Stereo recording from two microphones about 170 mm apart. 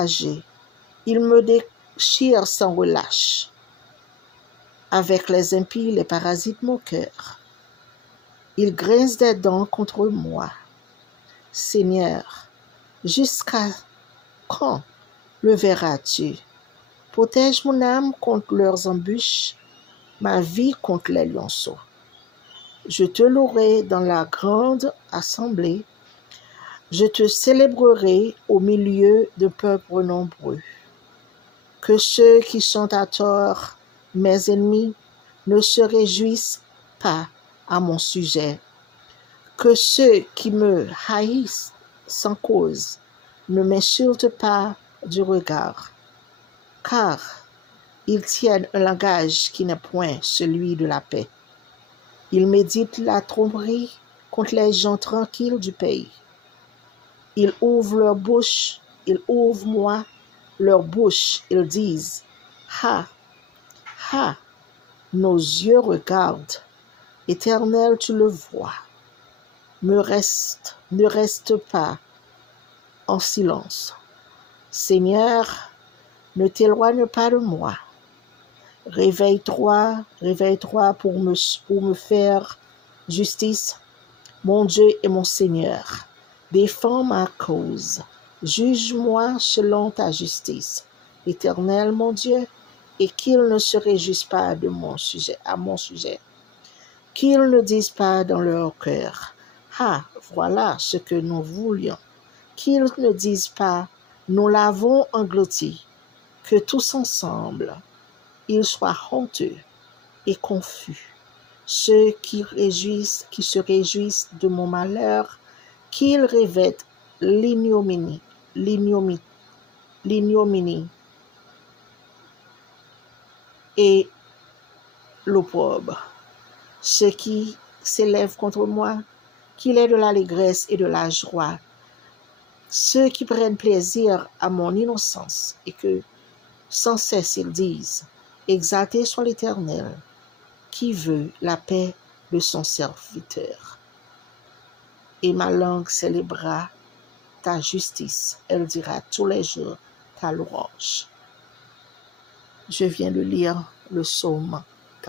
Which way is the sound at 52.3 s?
35° left (ahead or behind).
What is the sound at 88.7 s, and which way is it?
Speech, 30° left (ahead or behind).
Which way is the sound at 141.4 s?
35° left (ahead or behind).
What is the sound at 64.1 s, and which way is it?
Speech, 30° left (ahead or behind).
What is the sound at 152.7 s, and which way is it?
Speech, 30° left (ahead or behind).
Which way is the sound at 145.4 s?
40° left (ahead or behind).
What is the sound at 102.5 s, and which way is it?
Speech, 35° left (ahead or behind).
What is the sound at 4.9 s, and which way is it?
Speech, 35° left (ahead or behind).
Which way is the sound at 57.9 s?
35° left (ahead or behind).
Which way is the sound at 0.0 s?
35° left (ahead or behind).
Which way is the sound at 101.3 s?
55° left (ahead or behind).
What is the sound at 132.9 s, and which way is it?
A woman's voice, 35° left (ahead or behind).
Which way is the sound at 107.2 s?
50° left (ahead or behind).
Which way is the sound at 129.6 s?
35° left (ahead or behind).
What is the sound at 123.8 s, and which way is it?
Speech, 35° left (ahead or behind).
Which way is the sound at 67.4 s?
35° left (ahead or behind).